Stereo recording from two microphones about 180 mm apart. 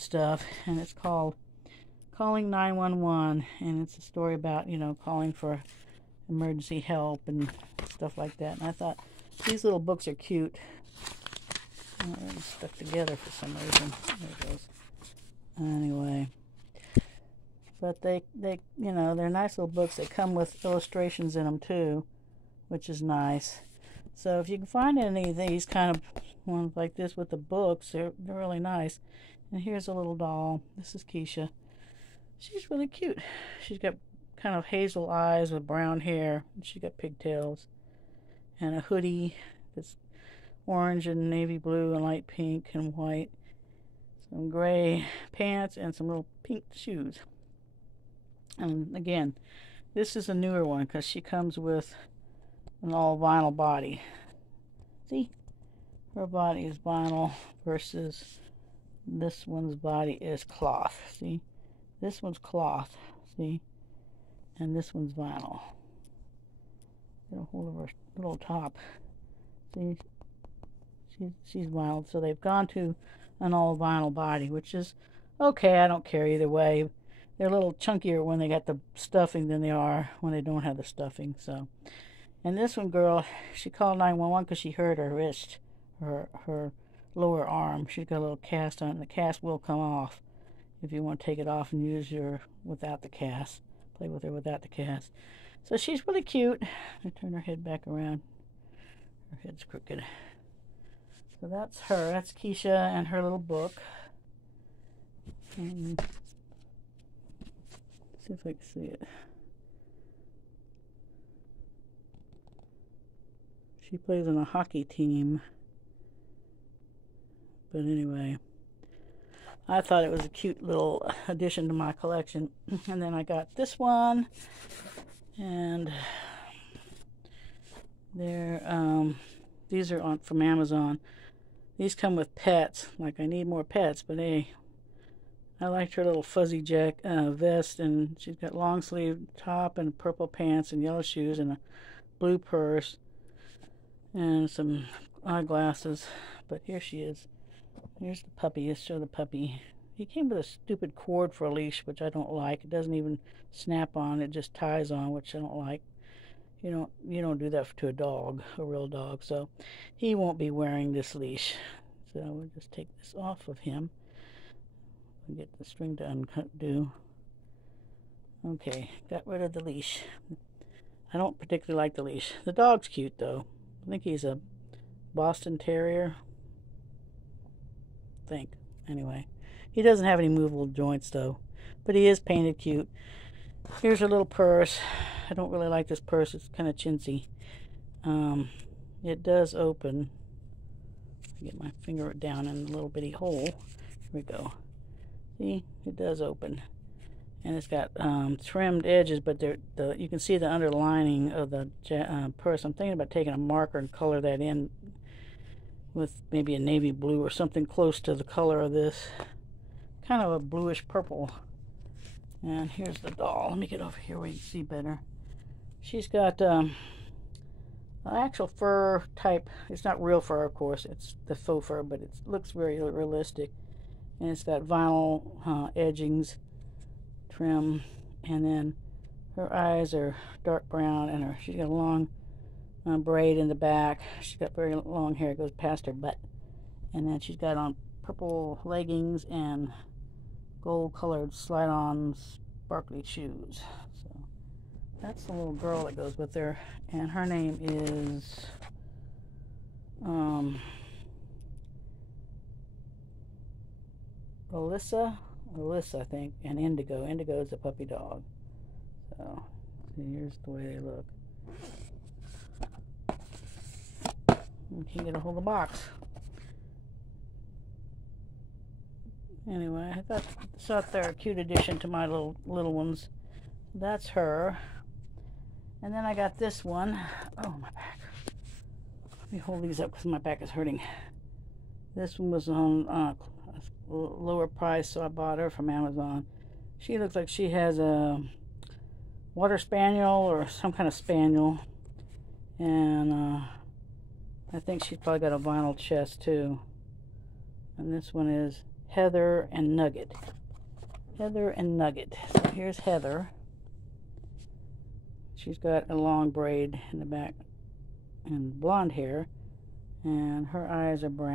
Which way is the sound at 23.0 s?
15° right (ahead or behind).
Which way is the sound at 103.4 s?
20° right (ahead or behind).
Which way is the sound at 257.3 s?
30° right (ahead or behind).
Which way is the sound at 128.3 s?
10° right (ahead or behind).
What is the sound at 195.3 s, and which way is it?
Speech, centre (ahead or behind).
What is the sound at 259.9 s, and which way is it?
Speech, 5° right (ahead or behind).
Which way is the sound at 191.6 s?
Centre (ahead or behind).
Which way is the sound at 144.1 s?
5° right (ahead or behind).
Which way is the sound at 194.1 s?
15° right (ahead or behind).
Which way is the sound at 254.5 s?
30° right (ahead or behind).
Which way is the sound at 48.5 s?
Centre (ahead or behind).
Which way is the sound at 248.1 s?
Centre (ahead or behind).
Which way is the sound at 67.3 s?
20° right (ahead or behind).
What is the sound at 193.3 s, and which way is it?
Speech, 45° right (ahead or behind).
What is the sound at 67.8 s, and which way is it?
Speech, 5° right (ahead or behind).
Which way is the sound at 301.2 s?
5° left (ahead or behind).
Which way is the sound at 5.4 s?
20° right (ahead or behind).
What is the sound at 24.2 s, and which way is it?
Speech, 10° right (ahead or behind).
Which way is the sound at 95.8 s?
5° right (ahead or behind).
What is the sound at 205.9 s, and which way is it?
A woman's voice, centre (ahead or behind).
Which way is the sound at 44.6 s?
5° right (ahead or behind).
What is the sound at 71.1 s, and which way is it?
Speech, 5° right (ahead or behind).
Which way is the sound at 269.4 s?
Centre (ahead or behind).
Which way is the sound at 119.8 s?
Centre (ahead or behind).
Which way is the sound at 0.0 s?
5° right (ahead or behind).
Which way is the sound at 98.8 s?
5° right (ahead or behind).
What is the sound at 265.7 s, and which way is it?
Chopping, centre (ahead or behind).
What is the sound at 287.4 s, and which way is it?
Speech, 5° right (ahead or behind).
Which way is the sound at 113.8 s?
Centre (ahead or behind).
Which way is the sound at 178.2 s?
Centre (ahead or behind).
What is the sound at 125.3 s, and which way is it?
Speech, 5° right (ahead or behind).